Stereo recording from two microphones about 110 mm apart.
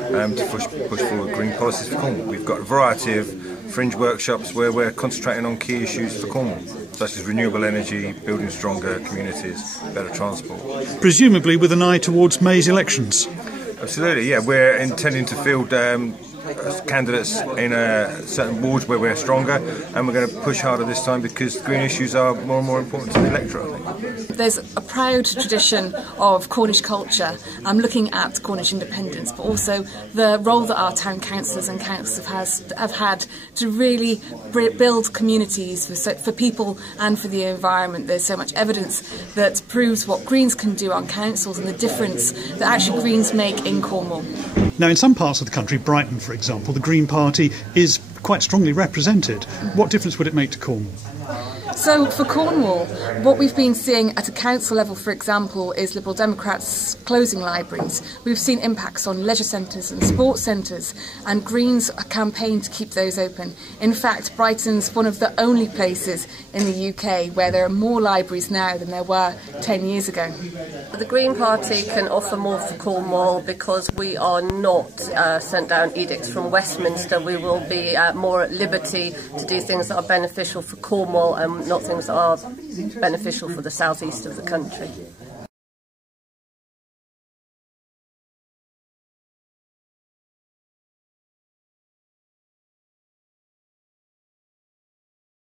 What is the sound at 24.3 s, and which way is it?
A woman's voice, 15° right (ahead or behind).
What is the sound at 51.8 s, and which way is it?
A woman's voice, 5° right (ahead or behind).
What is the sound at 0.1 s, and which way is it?
A man's voice, 5° left (ahead or behind).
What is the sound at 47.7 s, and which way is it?
A woman's voice, 10° right (ahead or behind).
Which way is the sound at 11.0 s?
5° right (ahead or behind).